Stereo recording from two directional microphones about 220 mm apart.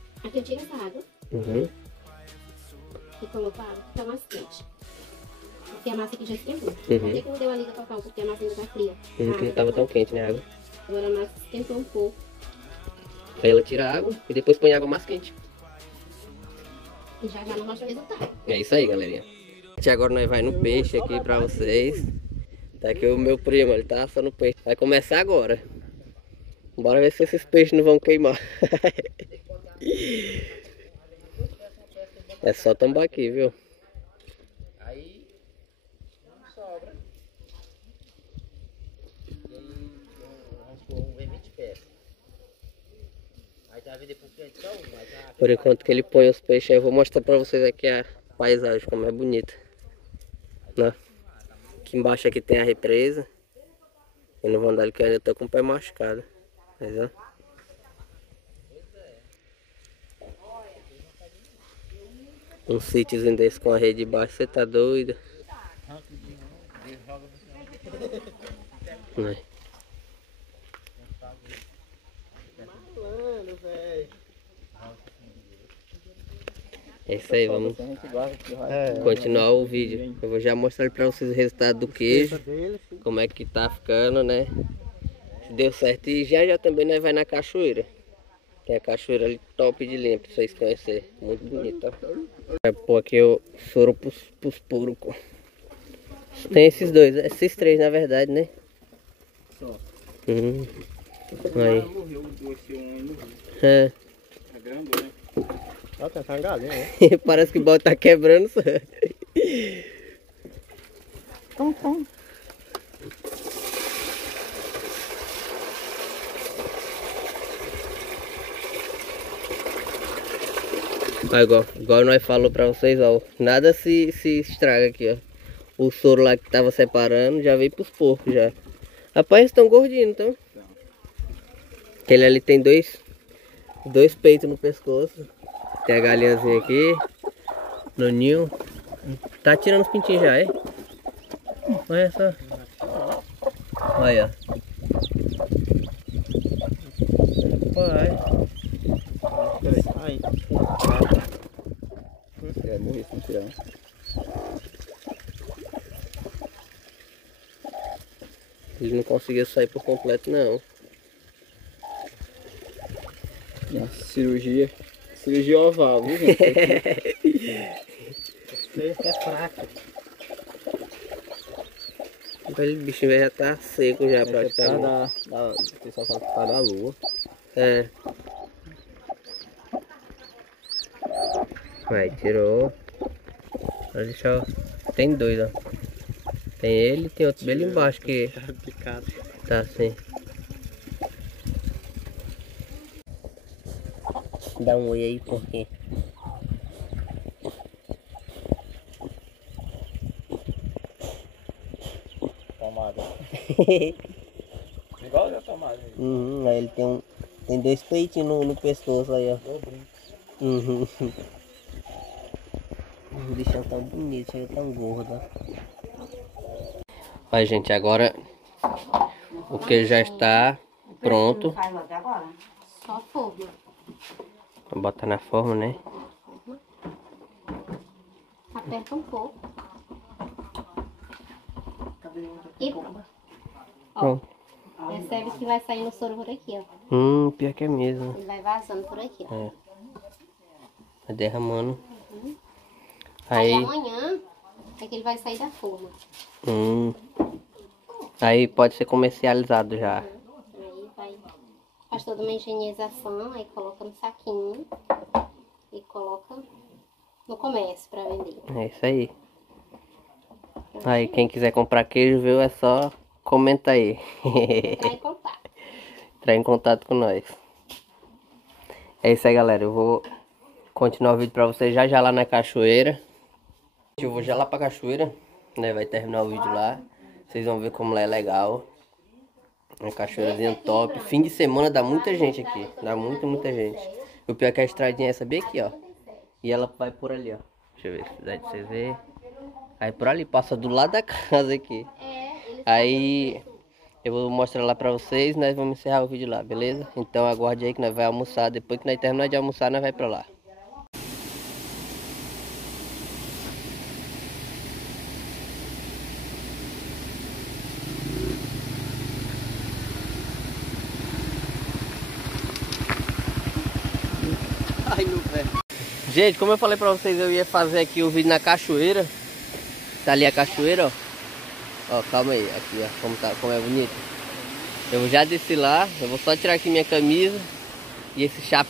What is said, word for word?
Aqui eu tiro essa água. Uhum. E coloco a água que tá mais quente. Porque a massa aqui já esquentou. Uhum. Por que que não deu a liga total? Porque a massa ainda tá fria. Uhum, porque não tava tão quente, né, a água? Agora a massa esquentou um pouco. Aí ela tira a água e depois põe água mais quente. E já já não mostra o resultado. É isso aí, galerinha. E agora nós vai no peixe aqui pra vocês. Tá aqui o meu primo, ele tá assando peixe. Vai começar agora. Bora ver se esses peixes não vão queimar. É só tambaqui, viu? Aí não sobra. E aí vamos pôr um vinte peças. Aí já vender por frente só um, mas já... Por enquanto que ele põe os peixes aí, eu vou mostrar pra vocês aqui a paisagem, como é bonita. Né? Aqui embaixo aqui tem a represa. Eu não vou andar ali que eu ainda tô com o pé machucado. Mas ó. Um sítiozinho desse com a rede de baixo, você tá doido? Não é? Malandro, velho. É isso aí, vamos continuar o vídeo. Eu vou já mostrar pra vocês o resultado do queijo. Como é que tá ficando, né? Se deu certo. E já já também nós vai na cachoeira. Tem a cachoeira ali top de linha pra vocês conhecerem. Muito bonita. Vai pôr aqui o soro pros, pros porcos. Tem esses dois, esses três na verdade, né? Só. Hum. Aí. É. Tá grande, né? Ó, tá essa galinha, né? Parece que o balde tá quebrando. Tom, tom. Igual, igual nós falou pra vocês, ó, nada se, se estraga aqui, ó. O soro lá que tava separando já veio pros porcos já. Rapaz, eles estão gordinhos, então. Aquele ali tem dois, dois peitos no pescoço. Tem a galinhazinha aqui no ninho. Tá tirando os pintinhos já, é? Olha só. Olha. Vai. Aí. É, morri sem tirar. Ele não conseguiu sair por completo, não. Nossa, cirurgia. Cirurgia oval, viu, gente? Você é fraco. O bicho já tá seco já, praticamente. Da, da, o pessoal fala que tá da lua. É. Vai, tirou. Olha, deixa, tem dois, ó. Tem ele e tem outro bem ali embaixo que tá assim. Dá um oi aí, porque tomada. Igual a tomada. Uhum, aí ele tem um. Tem dois peitinhos no, no pescoço aí, ó. Uhum. O bichão tão bonito, chega tão gordo, ó. Olha, gente, agora o que já está pronto. Só fogo. Vou botar na forma, né? Aperta um pouco. E ó, percebe que vai sair no soro por aqui, ó. Hum, pior que é mesmo. Ele vai vazando por aqui, ó. É. Vai derramando. Uhum. Aí, aí amanhã é que ele vai sair da forma. Hum. Aí pode ser comercializado já. Uhum. Aí vai. Faz toda uma higienização, aí coloca no saquinho e coloca no comércio pra vender. É isso aí. Então, aí quem quiser comprar queijo, viu, é só comenta aí. Entrar em contato. Entrar em contato com nós. É isso aí, galera. Eu vou continuar o vídeo pra vocês já já lá na cachoeira. Eu vou já lá pra cachoeira, né? Vai terminar o vídeo lá. Vocês vão ver como lá é legal. Uma cachoeirazinha top. Fim de semana dá muita gente aqui. Dá muita, muita gente. O pior é que a estradinha é essa bem aqui, ó. E ela vai por ali, ó. Deixa eu ver se dá de vocês verem. Aí por ali, passa do lado da casa aqui. Aí eu vou mostrar lá pra vocês. Nós vamos encerrar o vídeo lá, beleza? Então aguarde aí que nós vamos almoçar. Depois que nós terminar de almoçar, nós vamos pra lá. Gente, como eu falei pra vocês, eu ia fazer aqui o vídeo na cachoeira. Tá ali a cachoeira, ó. Ó, calma aí, aqui, ó, como, tá, como é bonito. Eu já desci lá, eu vou só tirar aqui minha camisa e esse chapéu.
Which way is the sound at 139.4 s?
50° right (ahead or behind).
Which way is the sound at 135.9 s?
25° right (ahead or behind).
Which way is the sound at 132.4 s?
15° right (ahead or behind).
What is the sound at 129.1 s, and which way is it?
Speech, 15° right (ahead or behind).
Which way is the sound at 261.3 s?
10° right (ahead or behind).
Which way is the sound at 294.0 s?
20° right (ahead or behind).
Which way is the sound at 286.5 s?
50° right (ahead or behind).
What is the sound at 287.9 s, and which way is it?
Speech, 5° right (ahead or behind).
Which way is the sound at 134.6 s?
55° right (ahead or behind).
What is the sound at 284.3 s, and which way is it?
Speech, 30° right (ahead or behind).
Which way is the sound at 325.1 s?
5° right (ahead or behind).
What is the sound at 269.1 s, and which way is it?
Speech, 5° left (ahead or behind).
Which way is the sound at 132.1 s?
25° right (ahead or behind).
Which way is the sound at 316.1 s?
Centre (ahead or behind).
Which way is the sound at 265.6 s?
10° right (ahead or behind).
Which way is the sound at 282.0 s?
15° right (ahead or behind).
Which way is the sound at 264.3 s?
50° left (ahead or behind).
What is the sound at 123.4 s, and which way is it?
Speech, 10° right (ahead or behind).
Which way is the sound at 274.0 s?
25° right (ahead or behind).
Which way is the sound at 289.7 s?
65° right (ahead or behind).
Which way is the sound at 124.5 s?
20° right (ahead or behind).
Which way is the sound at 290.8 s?
35° right (ahead or behind).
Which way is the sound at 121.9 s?
30° right (ahead or behind).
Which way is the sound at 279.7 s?
15° right (ahead or behind).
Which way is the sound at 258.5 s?
5° right (ahead or behind).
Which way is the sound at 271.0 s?
Centre (ahead or behind).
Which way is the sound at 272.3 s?
20° right (ahead or behind).